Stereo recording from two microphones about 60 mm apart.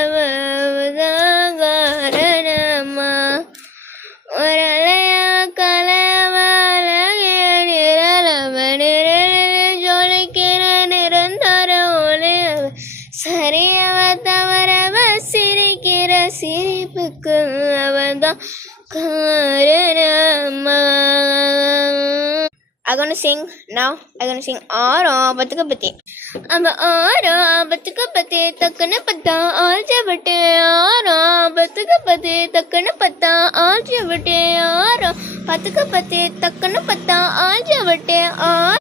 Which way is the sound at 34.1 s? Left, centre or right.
Right.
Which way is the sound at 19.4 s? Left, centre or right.
Right.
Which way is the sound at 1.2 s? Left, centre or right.
Right.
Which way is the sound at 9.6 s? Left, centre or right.
Right.